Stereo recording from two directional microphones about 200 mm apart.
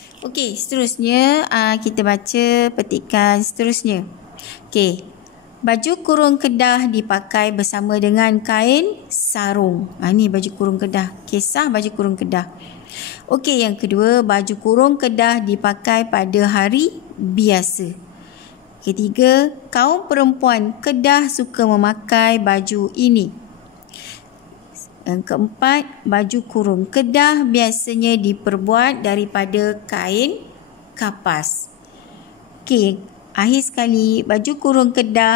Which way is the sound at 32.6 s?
50° left (ahead or behind).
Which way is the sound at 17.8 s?
55° left (ahead or behind).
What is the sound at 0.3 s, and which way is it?
A woman's voice, 55° left (ahead or behind).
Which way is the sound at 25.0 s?
50° left (ahead or behind).